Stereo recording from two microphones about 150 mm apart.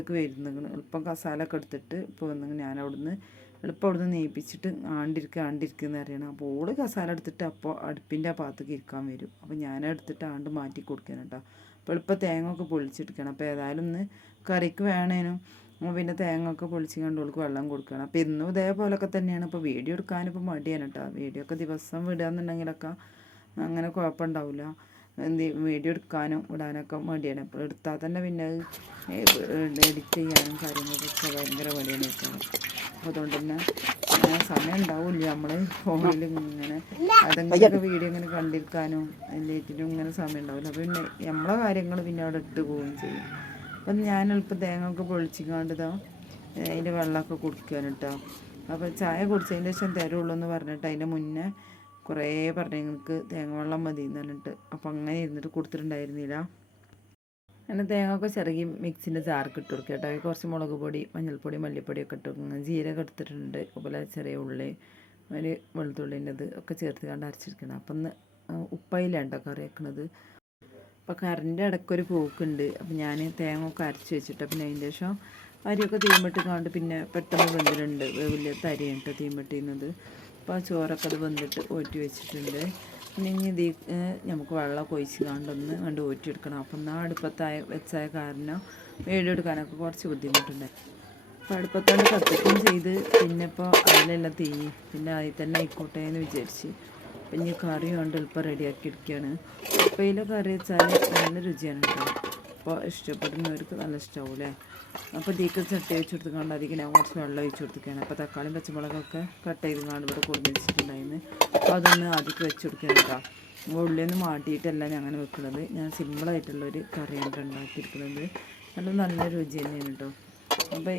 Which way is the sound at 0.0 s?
15° left (ahead or behind).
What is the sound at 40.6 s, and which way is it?
Speech, 15° left (ahead or behind).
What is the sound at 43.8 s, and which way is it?
Speech, 15° left (ahead or behind).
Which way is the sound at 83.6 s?
10° left (ahead or behind).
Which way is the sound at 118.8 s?
10° left (ahead or behind).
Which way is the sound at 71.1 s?
15° left (ahead or behind).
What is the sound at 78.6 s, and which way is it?
Speech, 15° left (ahead or behind).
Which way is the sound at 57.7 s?
15° left (ahead or behind).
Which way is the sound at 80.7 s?
15° left (ahead or behind).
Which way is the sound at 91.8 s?
Centre (ahead or behind).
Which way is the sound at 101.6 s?
10° left (ahead or behind).